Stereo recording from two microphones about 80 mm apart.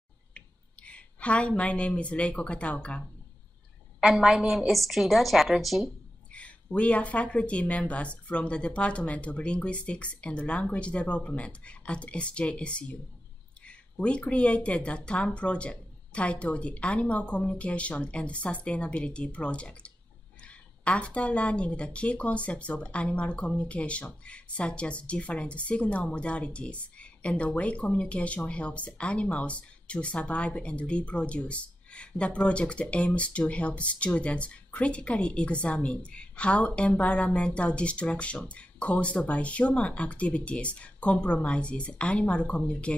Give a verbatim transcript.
Hi, my name is Reiko Kataoka. And my name is Trida Chatterjee. We are faculty members from the Department of Linguistics and Language Development at S J S U. We created a term project titled the Animal Communication and Sustainability Project. After learning the key concepts of animal communication, such as different signal modalities and the way communication helps animals to survive and reproduce, the project aims to help students critically examine how environmental destruction caused by human activities compromises animal communication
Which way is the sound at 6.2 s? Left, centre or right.
Centre.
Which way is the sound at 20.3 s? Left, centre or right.
Centre.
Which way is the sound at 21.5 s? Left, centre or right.
Centre.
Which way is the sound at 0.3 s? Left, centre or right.
Centre.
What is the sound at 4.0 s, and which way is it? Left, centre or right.
A woman's voice, centre.